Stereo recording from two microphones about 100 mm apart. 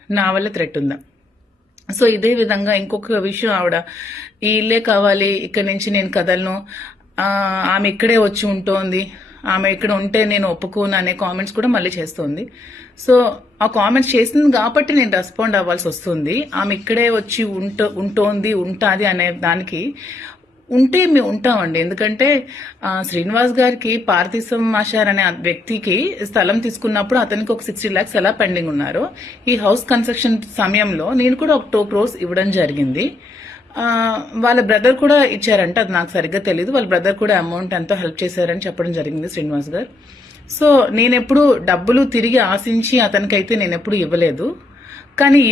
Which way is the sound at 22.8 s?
25° right (ahead or behind).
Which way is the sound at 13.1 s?
25° right (ahead or behind).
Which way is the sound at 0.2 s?
25° right (ahead or behind).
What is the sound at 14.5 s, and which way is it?
Speech, 30° right (ahead or behind).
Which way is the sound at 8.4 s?
30° right (ahead or behind).